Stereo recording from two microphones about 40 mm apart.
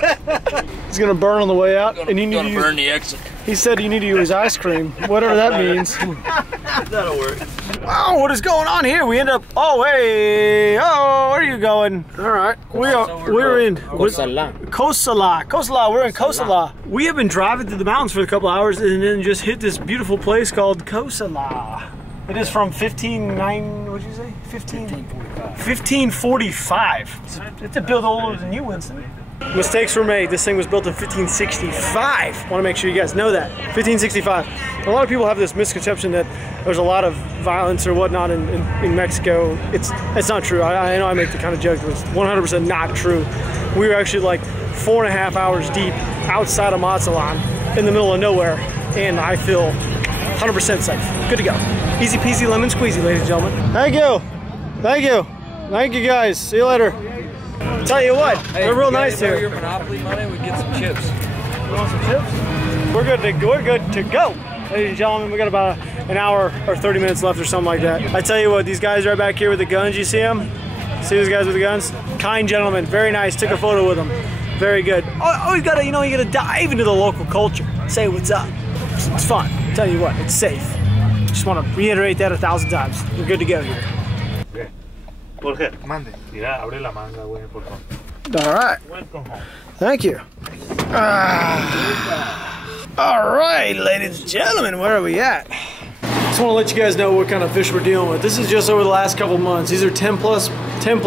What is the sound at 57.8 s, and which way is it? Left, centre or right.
Speech, centre.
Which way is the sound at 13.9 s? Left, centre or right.
Left.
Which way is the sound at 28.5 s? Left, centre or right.
Centre.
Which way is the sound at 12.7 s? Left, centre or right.
Left.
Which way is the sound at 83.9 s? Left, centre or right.
Right.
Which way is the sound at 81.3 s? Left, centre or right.
Centre.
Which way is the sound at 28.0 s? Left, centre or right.
Left.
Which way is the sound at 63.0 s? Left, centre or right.
Centre.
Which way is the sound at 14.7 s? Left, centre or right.
Centre.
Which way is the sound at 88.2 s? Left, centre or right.
Centre.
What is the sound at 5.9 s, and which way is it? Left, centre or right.
Speech, left.